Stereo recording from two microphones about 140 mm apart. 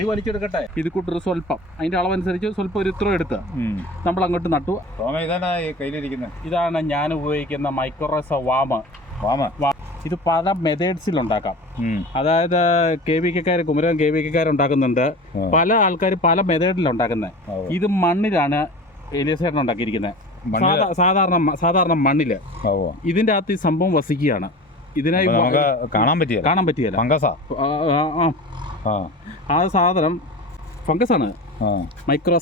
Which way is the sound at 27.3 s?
45° left (ahead or behind).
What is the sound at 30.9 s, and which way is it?
A man's voice, 85° left.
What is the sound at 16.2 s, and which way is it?
Speech, 65° left (ahead or behind).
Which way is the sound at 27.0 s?
75° left (ahead or behind).